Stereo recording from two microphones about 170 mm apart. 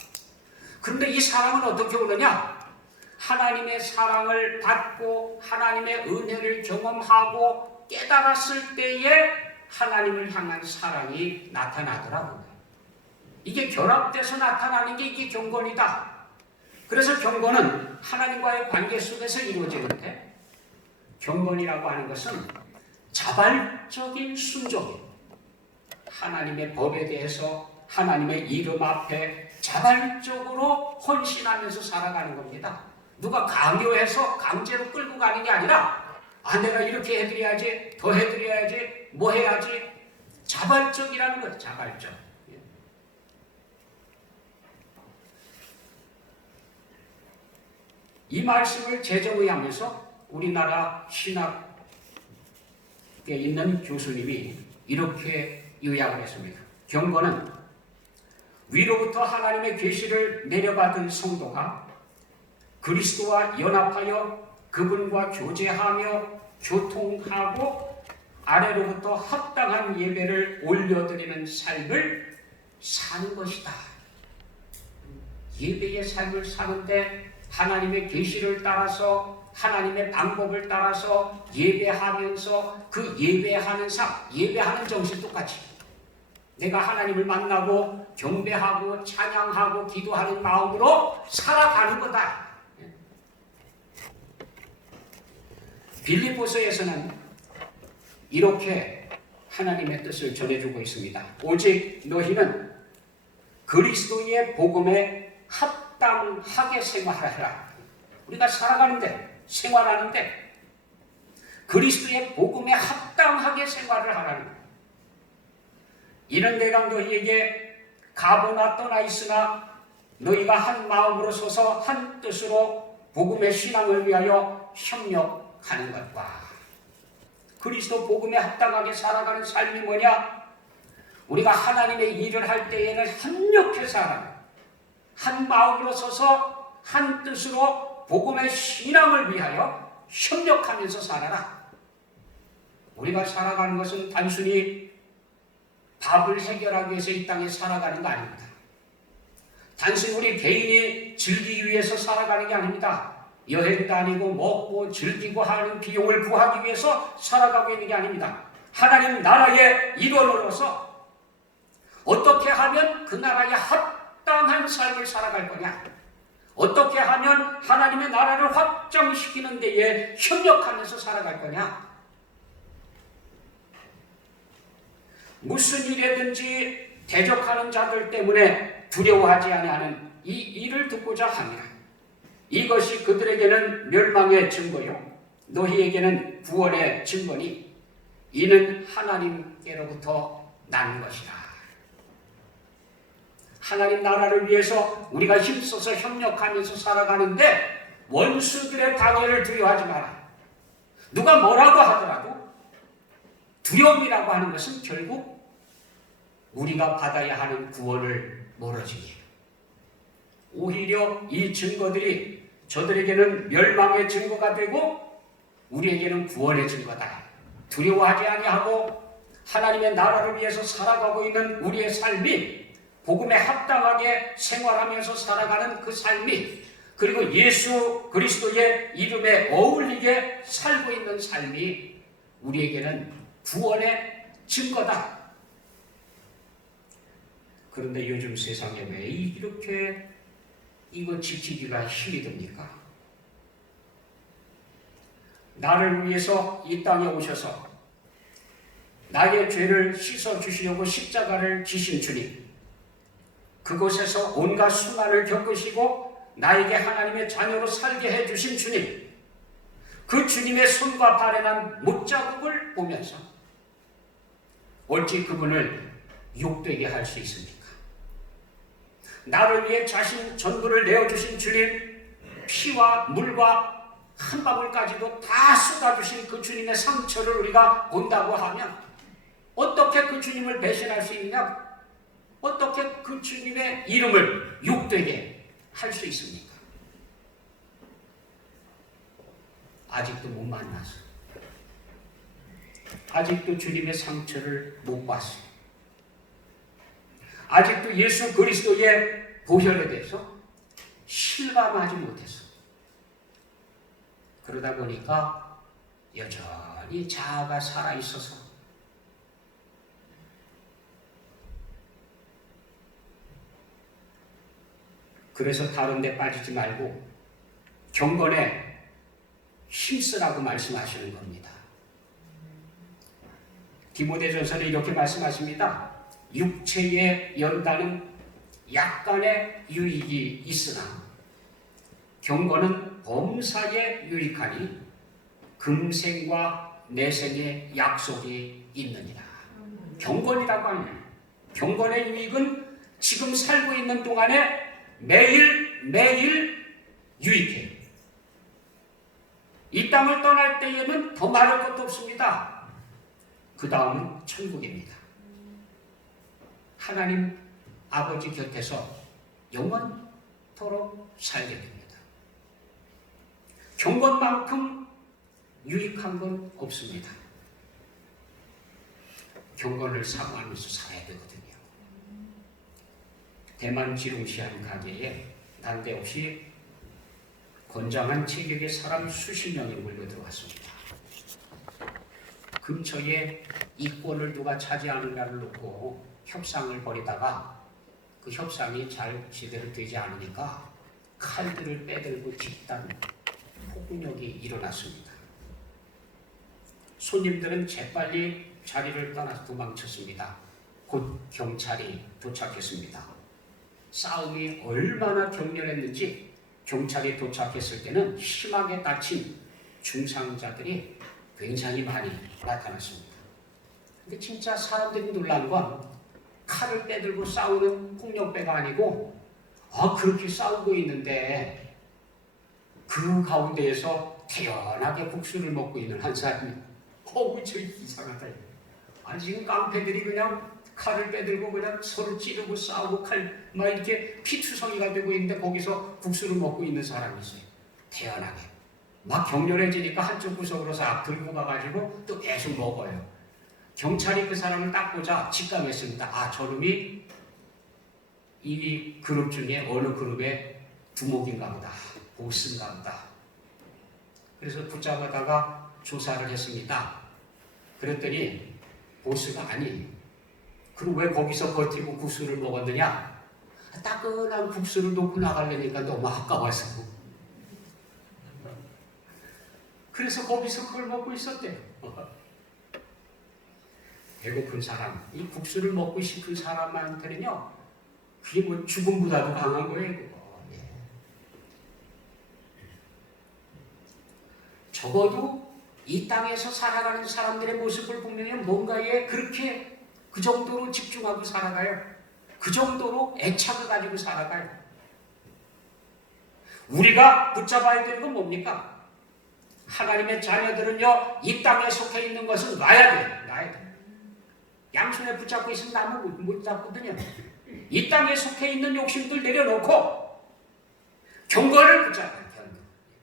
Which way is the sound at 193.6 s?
30° left (ahead or behind).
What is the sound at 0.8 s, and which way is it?
A man's voice, 30° left (ahead or behind).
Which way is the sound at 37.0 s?
30° left (ahead or behind).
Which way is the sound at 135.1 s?
30° left (ahead or behind).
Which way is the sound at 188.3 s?
30° left (ahead or behind).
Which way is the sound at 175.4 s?
30° left (ahead or behind).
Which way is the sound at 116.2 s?
30° left (ahead or behind).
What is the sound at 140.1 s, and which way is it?
A man's voice, 30° left (ahead or behind).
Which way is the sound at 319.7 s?
30° left (ahead or behind).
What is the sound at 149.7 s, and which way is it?
A man's voice, 30° left (ahead or behind).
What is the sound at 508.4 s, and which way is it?
Speech, 30° left (ahead or behind).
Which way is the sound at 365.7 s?
30° left (ahead or behind).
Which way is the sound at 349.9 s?
30° left (ahead or behind).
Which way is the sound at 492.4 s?
30° left (ahead or behind).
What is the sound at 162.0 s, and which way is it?
A man's voice, 30° left (ahead or behind).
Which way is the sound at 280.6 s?
30° left (ahead or behind).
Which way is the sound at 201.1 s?
30° left (ahead or behind).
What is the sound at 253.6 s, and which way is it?
A man's voice, 30° left (ahead or behind).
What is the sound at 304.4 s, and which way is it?
A man's voice, 30° left (ahead or behind).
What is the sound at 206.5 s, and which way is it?
A man's voice, 30° left (ahead or behind).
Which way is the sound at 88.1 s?
30° left (ahead or behind).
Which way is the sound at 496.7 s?
30° left (ahead or behind).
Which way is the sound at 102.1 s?
30° left (ahead or behind).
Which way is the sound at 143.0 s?
30° left (ahead or behind).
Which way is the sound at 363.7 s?
30° left (ahead or behind).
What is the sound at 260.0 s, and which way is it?
Speech, 30° left (ahead or behind).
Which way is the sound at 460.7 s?
30° left (ahead or behind).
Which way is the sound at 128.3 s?
30° left (ahead or behind).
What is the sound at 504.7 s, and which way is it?
A man's voice, 30° left (ahead or behind).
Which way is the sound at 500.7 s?
30° left (ahead or behind).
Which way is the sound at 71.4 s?
30° left (ahead or behind).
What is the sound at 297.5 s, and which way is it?
A man's voice, 30° left (ahead or behind).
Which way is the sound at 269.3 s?
30° left (ahead or behind).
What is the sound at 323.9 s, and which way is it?
A man's voice, 30° left (ahead or behind).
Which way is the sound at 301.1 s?
30° left (ahead or behind).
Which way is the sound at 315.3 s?
30° left (ahead or behind).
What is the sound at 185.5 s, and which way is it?
Speech, 30° left (ahead or behind).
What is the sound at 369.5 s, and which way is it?
Speech, 30° left (ahead or behind).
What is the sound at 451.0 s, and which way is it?
A man's voice, 30° left (ahead or behind).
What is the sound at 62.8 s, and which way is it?
A man's voice, 30° left (ahead or behind).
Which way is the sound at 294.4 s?
30° left (ahead or behind).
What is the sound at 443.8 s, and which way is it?
A man's voice, 30° left (ahead or behind).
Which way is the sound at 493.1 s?
30° left (ahead or behind).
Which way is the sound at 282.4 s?
30° left (ahead or behind).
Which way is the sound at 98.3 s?
30° left (ahead or behind).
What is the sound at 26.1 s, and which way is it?
Speech, 30° left (ahead or behind).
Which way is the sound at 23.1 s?
30° left (ahead or behind).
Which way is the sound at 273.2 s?
30° left (ahead or behind).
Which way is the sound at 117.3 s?
30° left (ahead or behind).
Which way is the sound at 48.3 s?
30° left (ahead or behind).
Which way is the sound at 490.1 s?
30° left (ahead or behind).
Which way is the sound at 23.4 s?
30° left (ahead or behind).